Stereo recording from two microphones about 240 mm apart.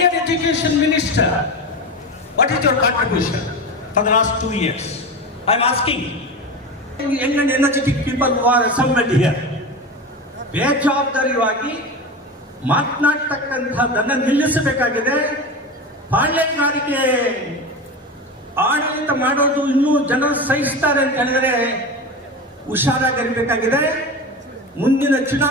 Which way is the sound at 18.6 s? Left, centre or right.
Centre.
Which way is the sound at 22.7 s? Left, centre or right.
Centre.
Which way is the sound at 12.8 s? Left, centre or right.
Centre.